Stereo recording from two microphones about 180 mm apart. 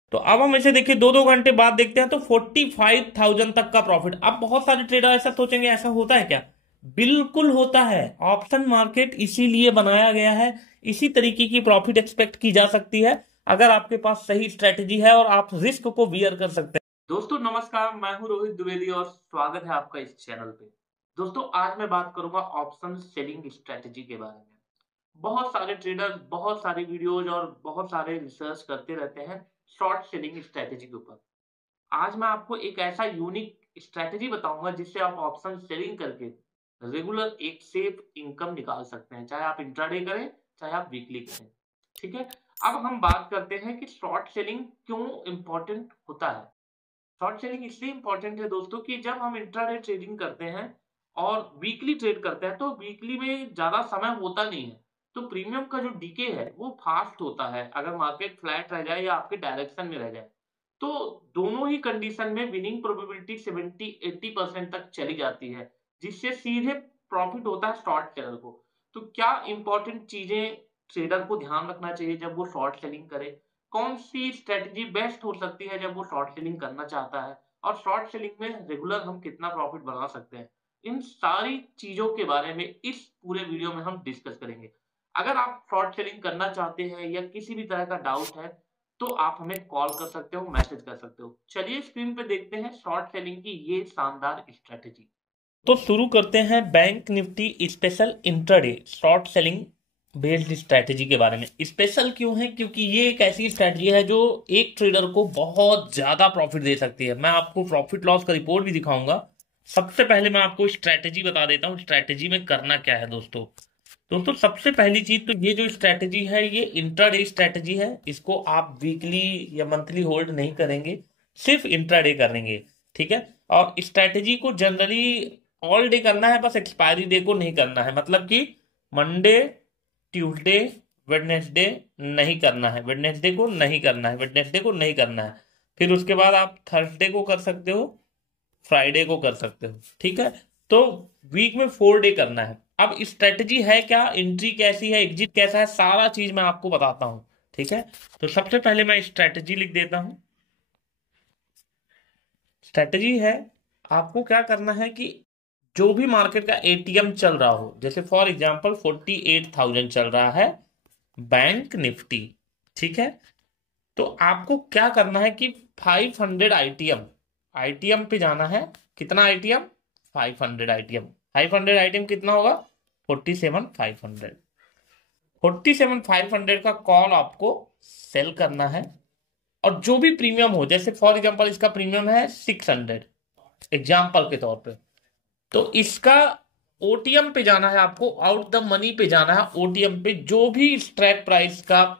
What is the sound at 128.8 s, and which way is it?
Speech, 50° left (ahead or behind).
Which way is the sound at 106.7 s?
45° left (ahead or behind).